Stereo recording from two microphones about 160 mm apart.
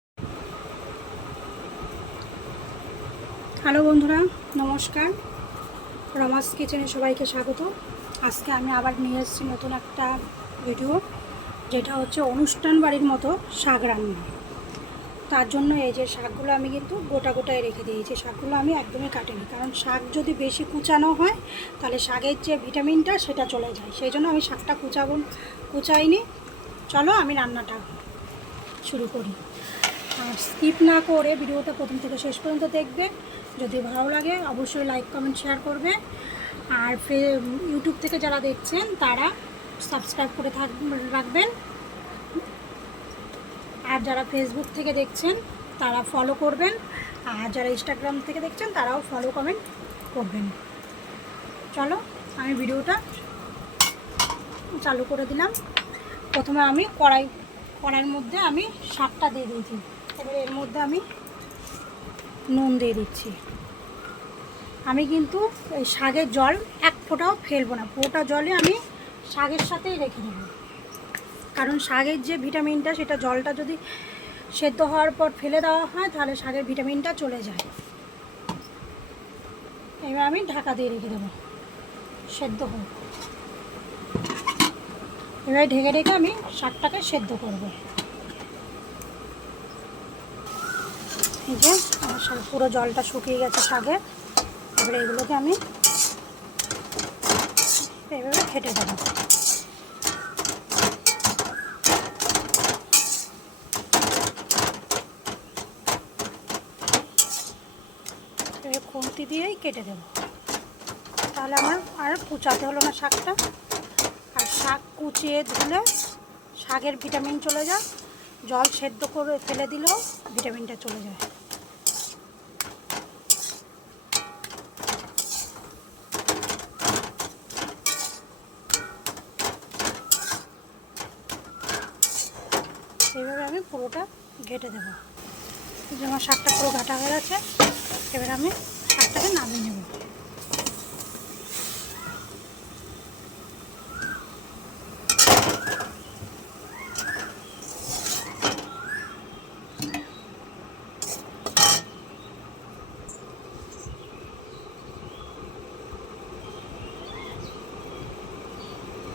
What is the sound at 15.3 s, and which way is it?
Speech, 40° right (ahead or behind).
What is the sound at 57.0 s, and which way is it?
A woman's voice, 55° right (ahead or behind).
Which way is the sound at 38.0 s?
25° right (ahead or behind).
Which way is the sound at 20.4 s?
55° right (ahead or behind).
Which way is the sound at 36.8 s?
25° right (ahead or behind).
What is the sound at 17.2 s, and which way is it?
A woman's voice, 60° right (ahead or behind).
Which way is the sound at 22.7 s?
55° right (ahead or behind).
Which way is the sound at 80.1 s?
45° right (ahead or behind).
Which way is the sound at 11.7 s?
40° right (ahead or behind).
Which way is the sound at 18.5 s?
40° right (ahead or behind).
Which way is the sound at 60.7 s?
15° left (ahead or behind).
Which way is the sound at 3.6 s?
25° right (ahead or behind).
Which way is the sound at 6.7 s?
70° right (ahead or behind).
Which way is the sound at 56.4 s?
30° right (ahead or behind).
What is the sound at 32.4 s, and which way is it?
Speech, 30° right (ahead or behind).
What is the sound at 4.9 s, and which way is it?
A woman's voice, 60° right (ahead or behind).